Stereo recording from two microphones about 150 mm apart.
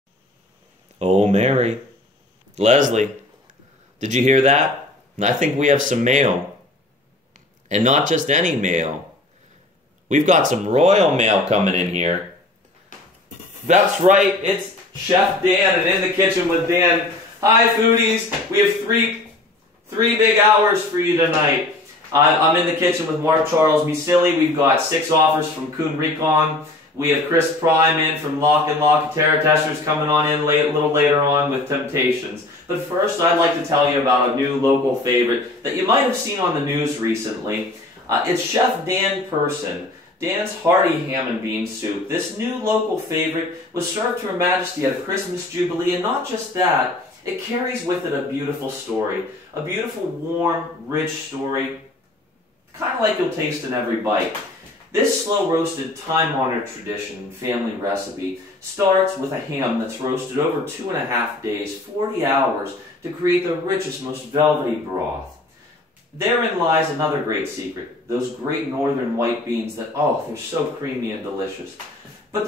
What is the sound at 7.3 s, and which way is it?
Speech, 55° right (ahead or behind).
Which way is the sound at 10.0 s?
55° right (ahead or behind).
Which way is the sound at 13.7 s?
55° right (ahead or behind).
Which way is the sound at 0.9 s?
45° right (ahead or behind).